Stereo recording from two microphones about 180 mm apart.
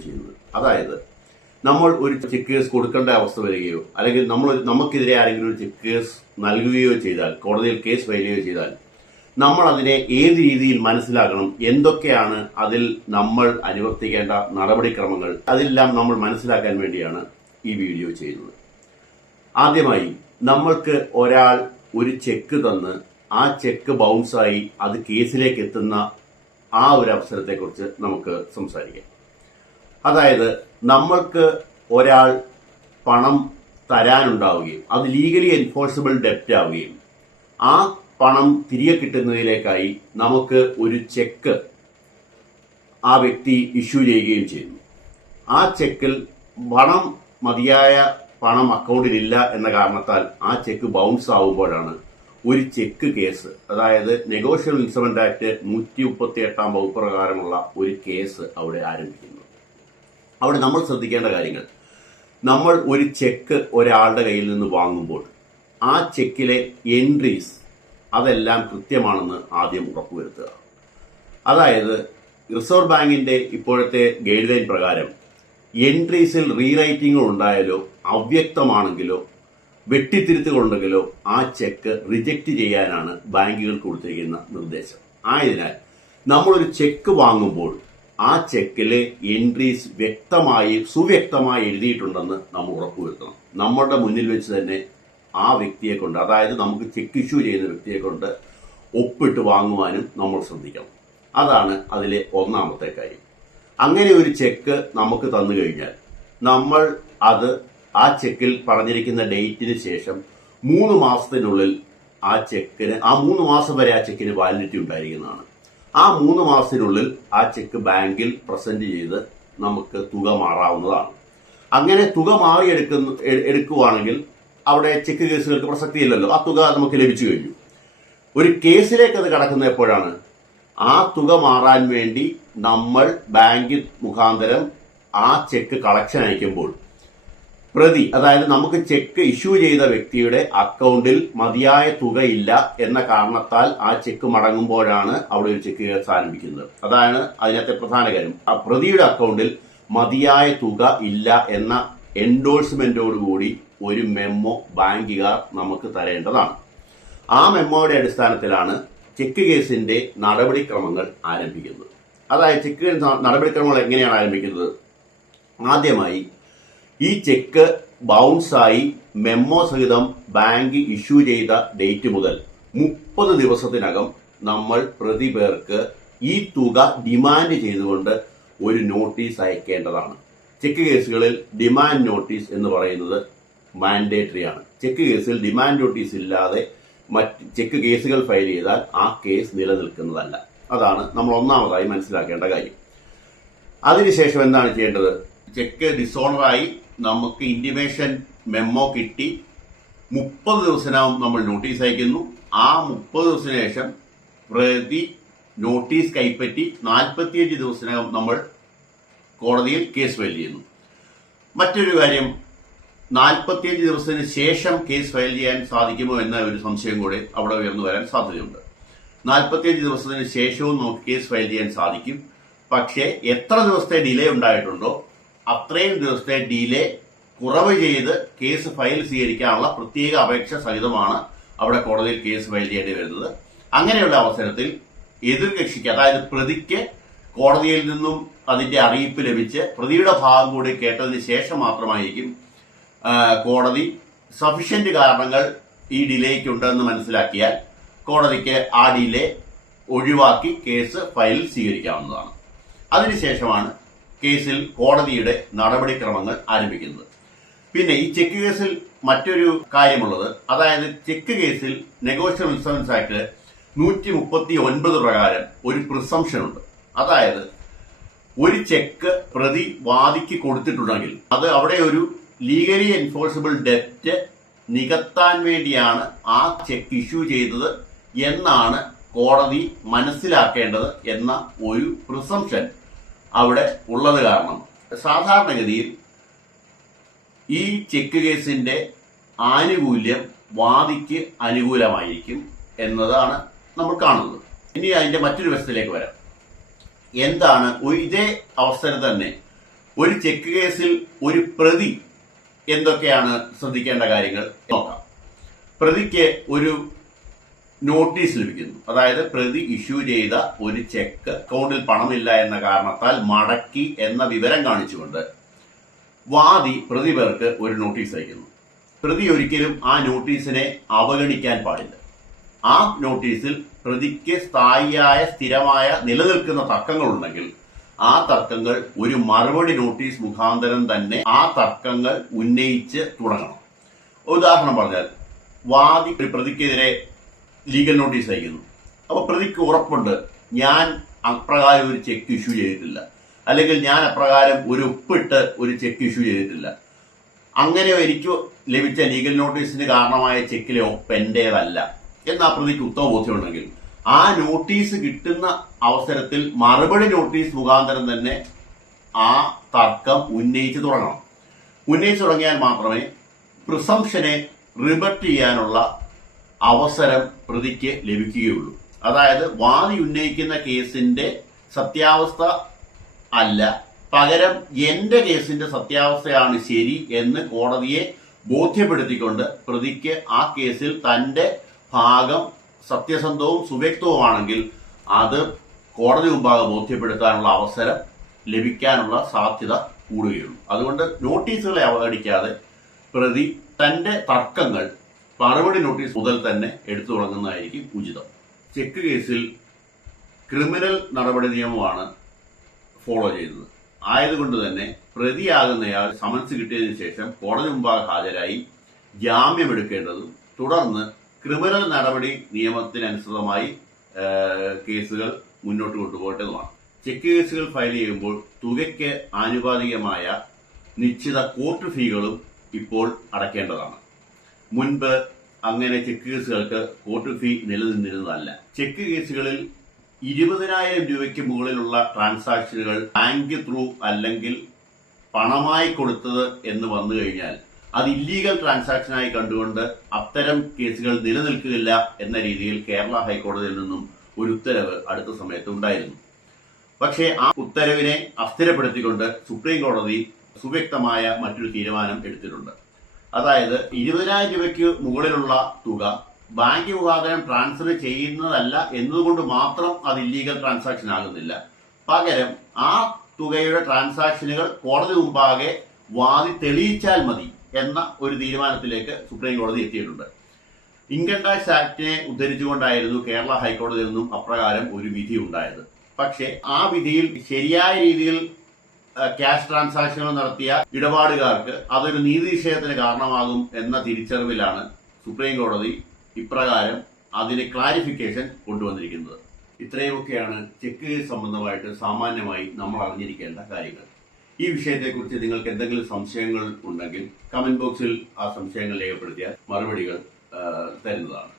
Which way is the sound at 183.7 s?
15° left (ahead or behind).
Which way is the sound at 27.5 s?
15° left (ahead or behind).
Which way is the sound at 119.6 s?
15° left (ahead or behind).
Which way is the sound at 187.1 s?
15° left (ahead or behind).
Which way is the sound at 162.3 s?
15° left (ahead or behind).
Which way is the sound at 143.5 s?
20° left (ahead or behind).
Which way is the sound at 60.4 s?
15° left (ahead or behind).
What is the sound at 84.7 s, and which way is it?
A man's voice, 15° left (ahead or behind).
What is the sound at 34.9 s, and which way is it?
Speech, 15° left (ahead or behind).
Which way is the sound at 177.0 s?
15° left (ahead or behind).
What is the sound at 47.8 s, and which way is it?
A man's voice, 15° left (ahead or behind).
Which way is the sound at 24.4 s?
15° left (ahead or behind).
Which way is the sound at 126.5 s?
15° left (ahead or behind).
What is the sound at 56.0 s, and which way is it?
A man's voice, 15° left (ahead or behind).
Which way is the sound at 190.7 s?
20° left (ahead or behind).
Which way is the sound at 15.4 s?
15° left (ahead or behind).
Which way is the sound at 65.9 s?
15° left (ahead or behind).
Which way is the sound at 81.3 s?
15° left (ahead or behind).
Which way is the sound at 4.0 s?
15° left (ahead or behind).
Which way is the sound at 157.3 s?
15° left (ahead or behind).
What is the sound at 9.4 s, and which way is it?
A man's voice, 15° left (ahead or behind).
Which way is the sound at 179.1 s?
20° left (ahead or behind).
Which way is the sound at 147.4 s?
15° left (ahead or behind).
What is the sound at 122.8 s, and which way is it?
Speech, 15° left (ahead or behind).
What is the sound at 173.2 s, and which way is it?
A man's voice, 20° left (ahead or behind).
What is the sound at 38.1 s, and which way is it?
Speech, 15° left (ahead or behind).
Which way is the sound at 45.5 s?
15° left (ahead or behind).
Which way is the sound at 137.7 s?
15° left (ahead or behind).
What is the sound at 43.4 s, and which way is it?
Speech, 15° left (ahead or behind).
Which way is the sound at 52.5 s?
15° left (ahead or behind).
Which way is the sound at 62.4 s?
15° left (ahead or behind).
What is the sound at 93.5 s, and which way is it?
Speech, 15° left (ahead or behind).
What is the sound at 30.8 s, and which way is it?
Speech, 15° left (ahead or behind).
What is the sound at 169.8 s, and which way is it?
A man's voice, 15° left (ahead or behind).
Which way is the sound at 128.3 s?
15° left (ahead or behind).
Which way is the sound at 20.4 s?
15° left (ahead or behind).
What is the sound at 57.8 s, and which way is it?
A man's voice, 15° left (ahead or behind).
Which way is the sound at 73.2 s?
15° left (ahead or behind).